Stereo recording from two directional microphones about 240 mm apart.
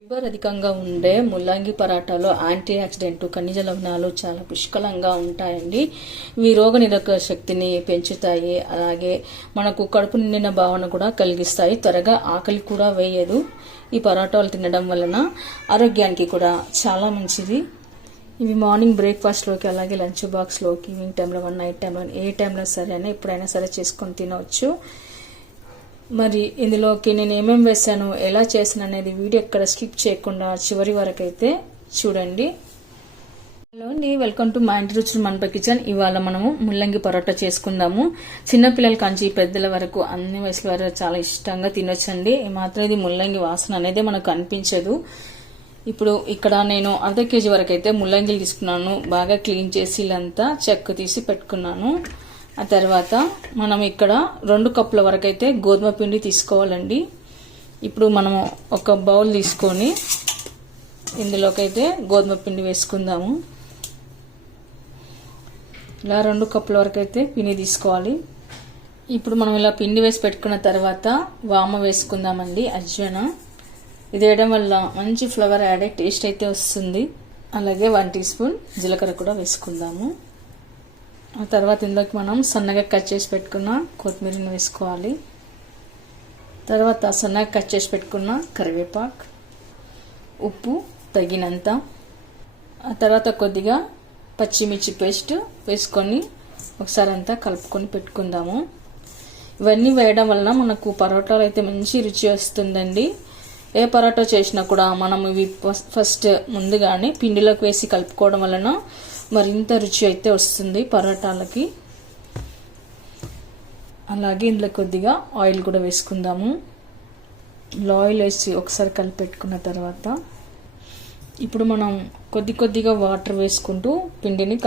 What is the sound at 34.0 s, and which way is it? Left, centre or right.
Speech, centre.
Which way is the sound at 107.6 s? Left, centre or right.
Right.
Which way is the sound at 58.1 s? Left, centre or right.
Centre.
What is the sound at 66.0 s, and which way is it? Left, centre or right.
Speech, right.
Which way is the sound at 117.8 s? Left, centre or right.
Right.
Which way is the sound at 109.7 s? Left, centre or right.
Right.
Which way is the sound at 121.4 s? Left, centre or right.
Right.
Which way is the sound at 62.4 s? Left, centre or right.
Right.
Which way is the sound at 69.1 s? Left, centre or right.
Centre.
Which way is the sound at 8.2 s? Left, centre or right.
Right.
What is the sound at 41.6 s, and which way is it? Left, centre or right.
A woman's voice, centre.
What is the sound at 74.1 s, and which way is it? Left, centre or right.
Speech, right.